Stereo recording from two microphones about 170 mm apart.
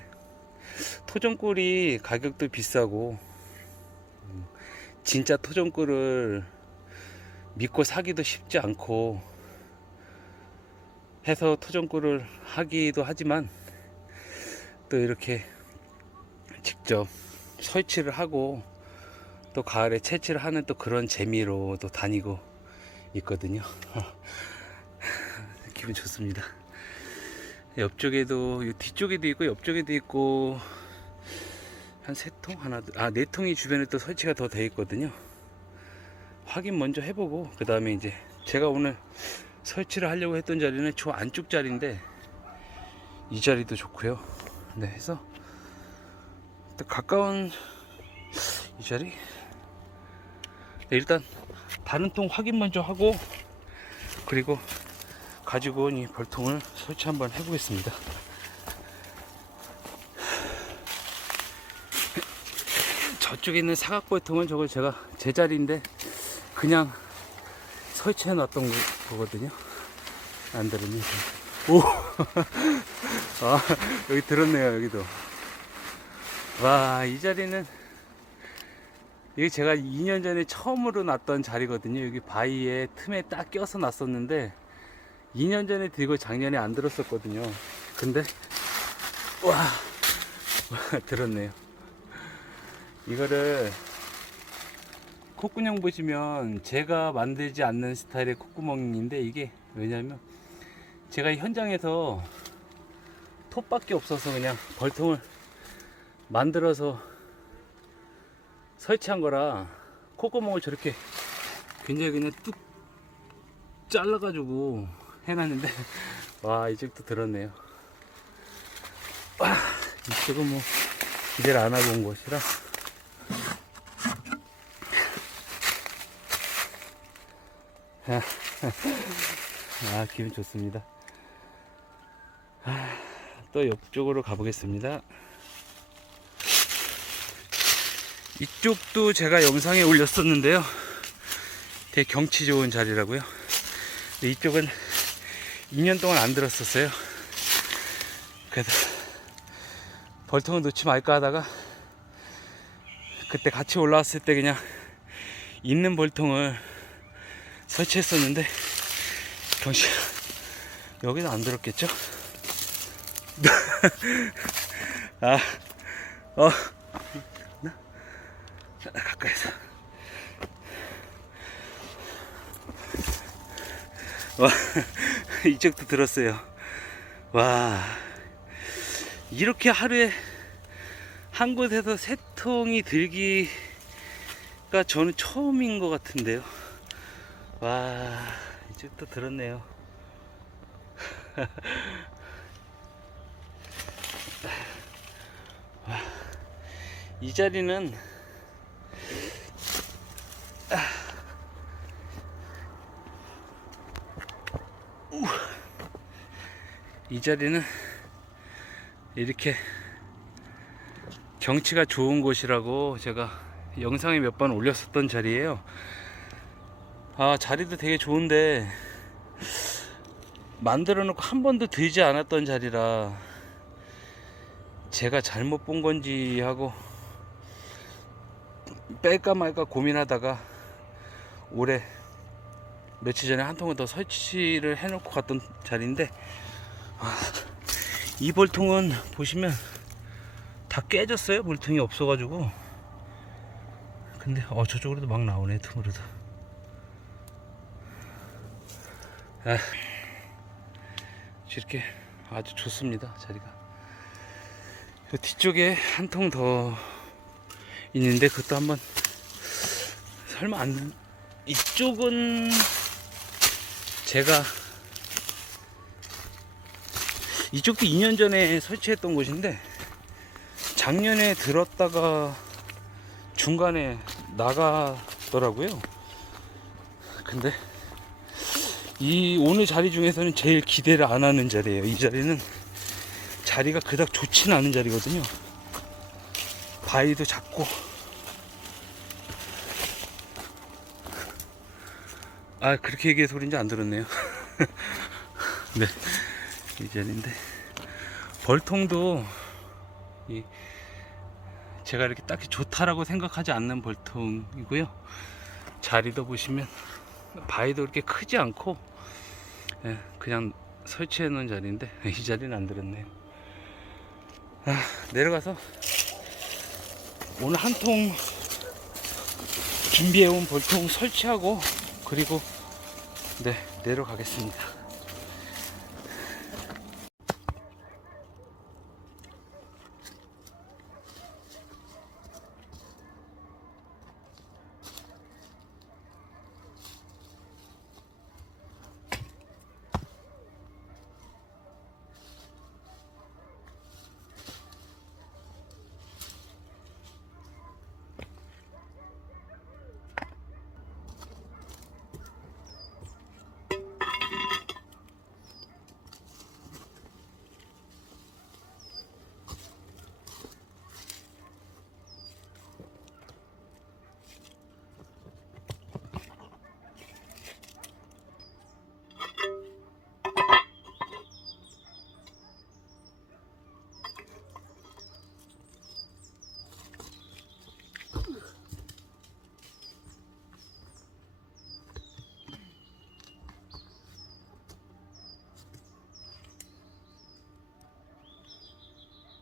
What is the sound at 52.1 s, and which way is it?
Speech, 40° left (ahead or behind).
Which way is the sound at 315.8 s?
50° left (ahead or behind).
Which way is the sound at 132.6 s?
10° left (ahead or behind).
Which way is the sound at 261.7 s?
30° left (ahead or behind).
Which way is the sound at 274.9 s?
25° left (ahead or behind).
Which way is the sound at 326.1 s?
15° left (ahead or behind).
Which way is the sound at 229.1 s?
15° left (ahead or behind).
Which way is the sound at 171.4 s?
10° left (ahead or behind).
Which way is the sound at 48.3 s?
15° left (ahead or behind).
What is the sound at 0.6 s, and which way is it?
Speech, 10° left (ahead or behind).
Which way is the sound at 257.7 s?
10° left (ahead or behind).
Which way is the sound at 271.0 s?
10° left (ahead or behind).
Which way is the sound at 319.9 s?
35° left (ahead or behind).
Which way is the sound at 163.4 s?
20° left (ahead or behind).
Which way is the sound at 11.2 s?
5° left (ahead or behind).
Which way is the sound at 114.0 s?
Centre (ahead or behind).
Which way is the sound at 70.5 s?
15° left (ahead or behind).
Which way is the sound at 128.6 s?
15° left (ahead or behind).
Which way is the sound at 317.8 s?
45° left (ahead or behind).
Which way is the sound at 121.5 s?
10° left (ahead or behind).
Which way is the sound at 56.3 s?
20° left (ahead or behind).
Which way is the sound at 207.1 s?
10° left (ahead or behind).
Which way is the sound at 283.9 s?
25° left (ahead or behind).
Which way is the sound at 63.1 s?
10° left (ahead or behind).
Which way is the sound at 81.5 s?
15° left (ahead or behind).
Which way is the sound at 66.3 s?
15° left (ahead or behind).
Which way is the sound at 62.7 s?
10° right (ahead or behind).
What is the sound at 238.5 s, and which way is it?
Speech, 15° right (ahead or behind).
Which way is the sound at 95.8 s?
15° left (ahead or behind).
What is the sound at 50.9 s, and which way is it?
Speech, 15° left (ahead or behind).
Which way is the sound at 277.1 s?
25° left (ahead or behind).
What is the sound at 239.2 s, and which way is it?
Speech, centre (ahead or behind).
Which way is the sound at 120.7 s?
15° right (ahead or behind).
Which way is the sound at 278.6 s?
25° left (ahead or behind).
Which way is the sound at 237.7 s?
15° left (ahead or behind).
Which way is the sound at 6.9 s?
5° left (ahead or behind).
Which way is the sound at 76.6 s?
5° left (ahead or behind).